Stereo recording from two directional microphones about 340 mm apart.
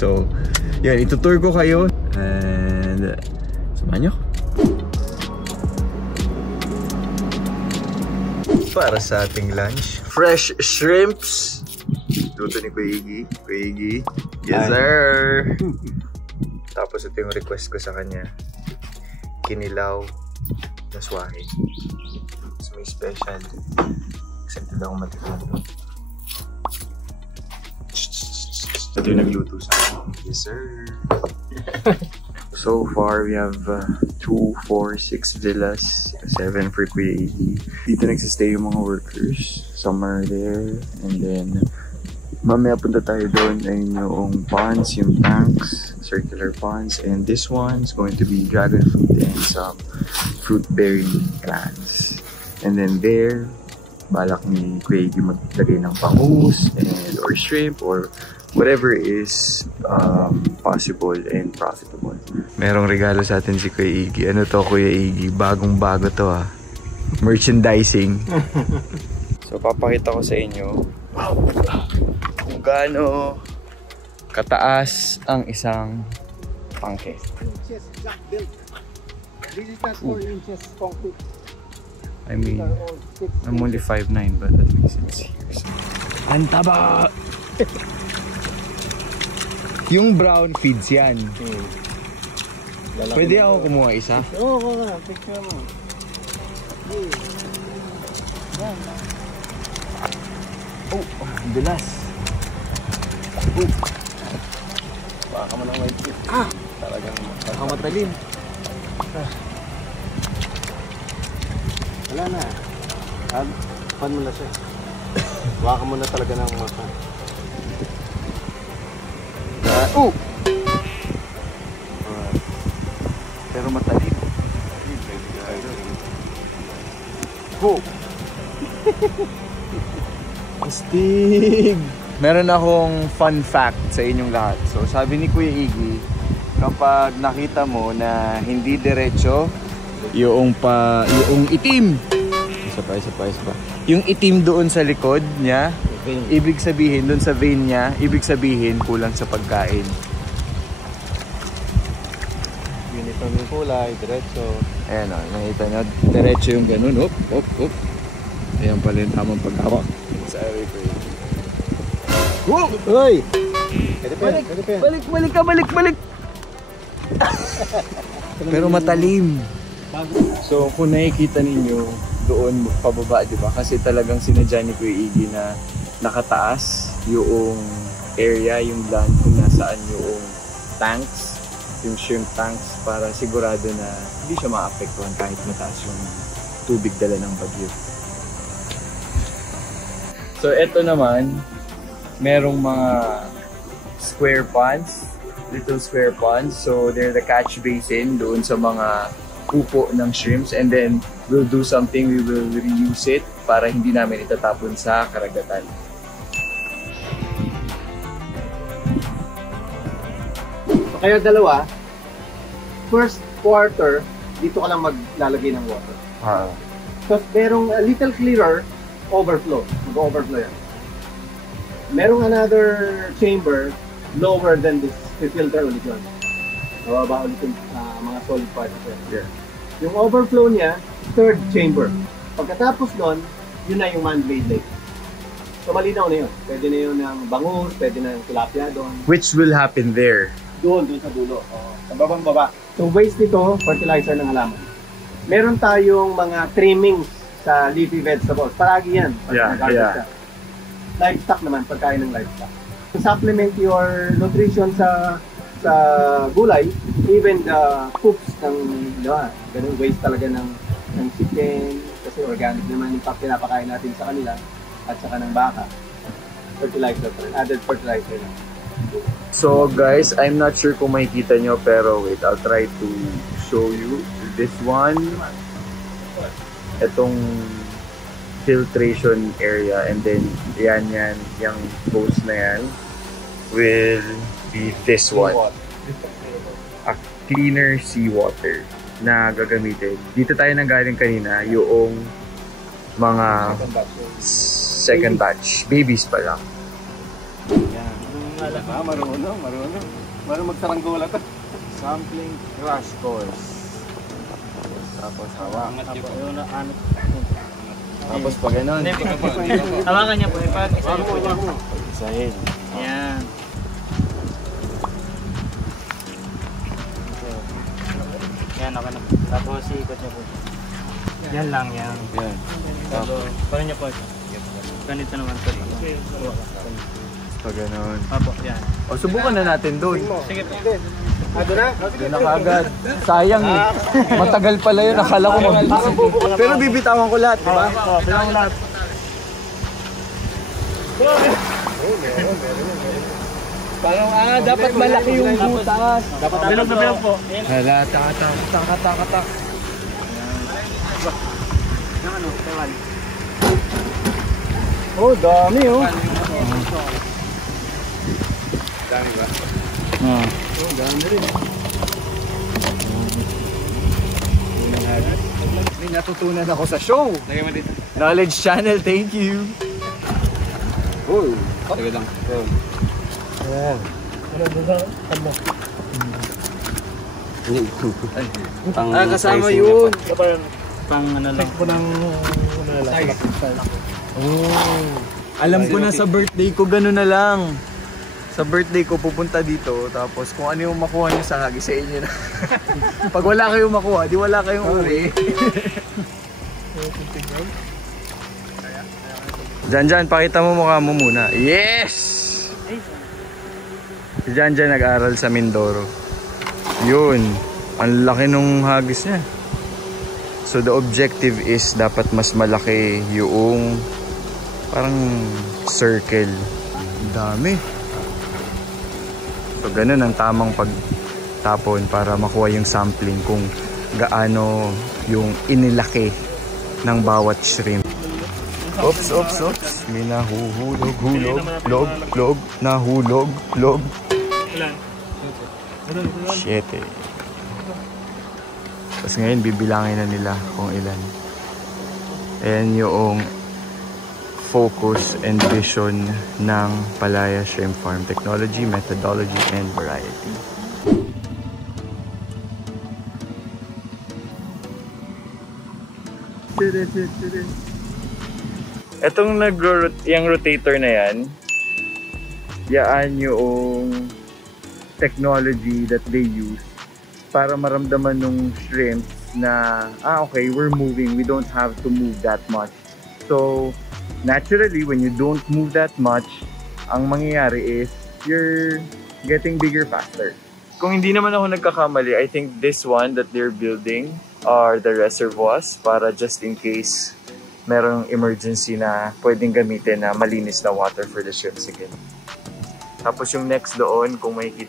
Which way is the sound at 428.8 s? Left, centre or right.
Centre.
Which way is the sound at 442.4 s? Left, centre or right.
Centre.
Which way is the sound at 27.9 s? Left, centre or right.
Centre.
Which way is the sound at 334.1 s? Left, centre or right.
Centre.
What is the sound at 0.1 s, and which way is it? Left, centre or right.
Speech, centre.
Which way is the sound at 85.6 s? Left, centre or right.
Centre.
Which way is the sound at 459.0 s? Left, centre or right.
Centre.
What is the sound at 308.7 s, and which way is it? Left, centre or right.
Speech, centre.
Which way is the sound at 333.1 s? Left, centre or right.
Centre.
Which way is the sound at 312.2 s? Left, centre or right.
Centre.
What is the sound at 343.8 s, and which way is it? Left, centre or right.
Speech, right.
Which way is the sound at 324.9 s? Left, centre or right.
Centre.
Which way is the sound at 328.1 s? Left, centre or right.
Centre.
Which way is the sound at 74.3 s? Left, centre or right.
Centre.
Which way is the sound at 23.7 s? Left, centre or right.
Centre.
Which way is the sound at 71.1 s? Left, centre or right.
Centre.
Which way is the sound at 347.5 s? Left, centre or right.
Right.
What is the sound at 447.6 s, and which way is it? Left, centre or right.
Speech, centre.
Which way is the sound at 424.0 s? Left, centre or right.
Centre.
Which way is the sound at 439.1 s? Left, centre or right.
Centre.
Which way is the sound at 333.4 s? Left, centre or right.
Centre.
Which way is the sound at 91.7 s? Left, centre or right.
Centre.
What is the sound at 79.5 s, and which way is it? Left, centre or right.
Speech, centre.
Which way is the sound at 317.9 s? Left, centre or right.
Centre.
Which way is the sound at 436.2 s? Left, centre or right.
Centre.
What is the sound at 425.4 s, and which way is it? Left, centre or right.
Speech, centre.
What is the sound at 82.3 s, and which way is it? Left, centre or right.
Speech, centre.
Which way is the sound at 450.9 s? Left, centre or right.
Centre.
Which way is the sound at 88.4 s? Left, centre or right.
Centre.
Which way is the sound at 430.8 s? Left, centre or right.
Centre.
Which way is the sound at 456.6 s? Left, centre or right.
Centre.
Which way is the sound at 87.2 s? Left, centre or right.
Centre.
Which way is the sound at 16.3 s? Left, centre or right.
Centre.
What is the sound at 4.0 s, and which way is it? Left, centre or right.
Music, centre.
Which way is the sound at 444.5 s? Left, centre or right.
Centre.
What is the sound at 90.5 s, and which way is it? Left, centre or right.
Speech, centre.